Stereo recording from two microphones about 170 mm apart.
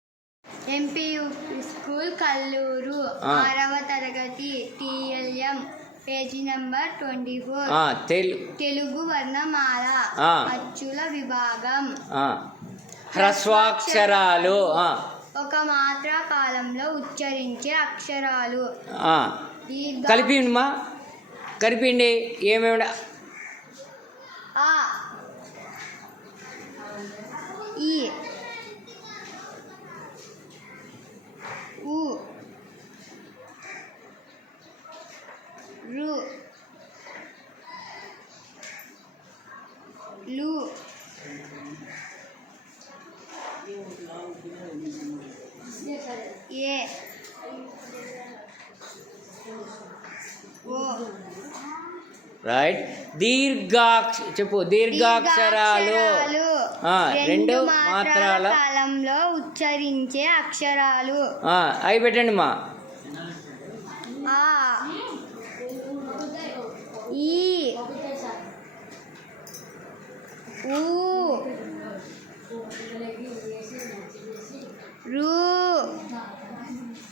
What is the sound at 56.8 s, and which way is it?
Music, centre (ahead or behind).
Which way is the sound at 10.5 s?
60° right (ahead or behind).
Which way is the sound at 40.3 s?
50° right (ahead or behind).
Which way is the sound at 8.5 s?
60° right (ahead or behind).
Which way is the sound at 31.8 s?
50° right (ahead or behind).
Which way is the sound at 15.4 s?
65° right (ahead or behind).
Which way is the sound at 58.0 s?
45° right (ahead or behind).